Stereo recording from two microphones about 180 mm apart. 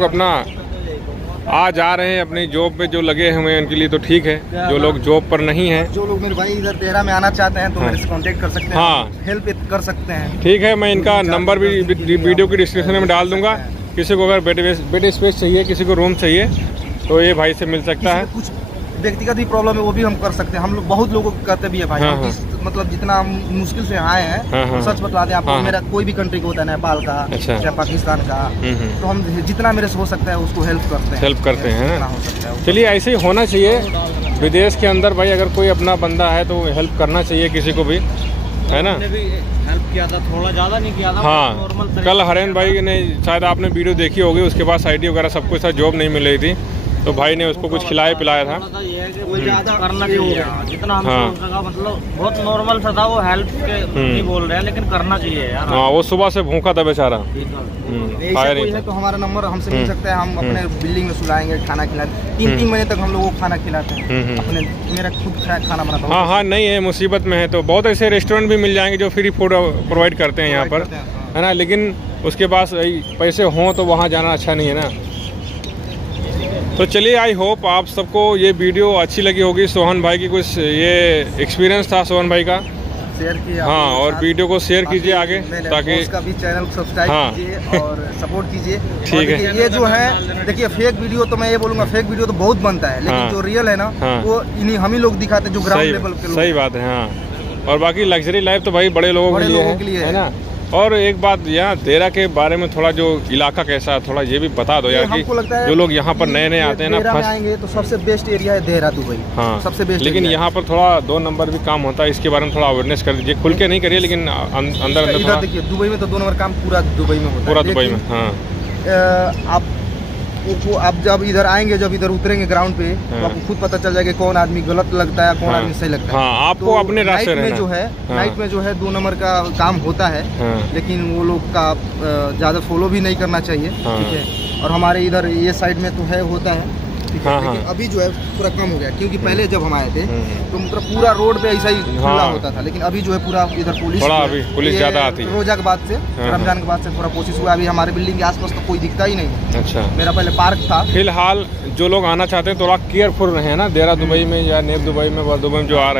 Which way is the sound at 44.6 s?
5° right (ahead or behind).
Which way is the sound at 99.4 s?
20° left (ahead or behind).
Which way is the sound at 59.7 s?
5° left (ahead or behind).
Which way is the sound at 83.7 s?
10° right (ahead or behind).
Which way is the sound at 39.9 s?
60° left (ahead or behind).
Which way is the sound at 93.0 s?
5° right (ahead or behind).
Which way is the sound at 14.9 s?
25° left (ahead or behind).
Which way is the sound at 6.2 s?
25° right (ahead or behind).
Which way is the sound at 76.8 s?
Centre (ahead or behind).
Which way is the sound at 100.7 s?
5° left (ahead or behind).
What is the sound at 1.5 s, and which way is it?
Speech, centre (ahead or behind).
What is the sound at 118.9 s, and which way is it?
Speech, 15° left (ahead or behind).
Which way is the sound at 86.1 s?
10° left (ahead or behind).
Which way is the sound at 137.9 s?
60° left (ahead or behind).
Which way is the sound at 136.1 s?
30° left (ahead or behind).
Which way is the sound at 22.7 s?
10° left (ahead or behind).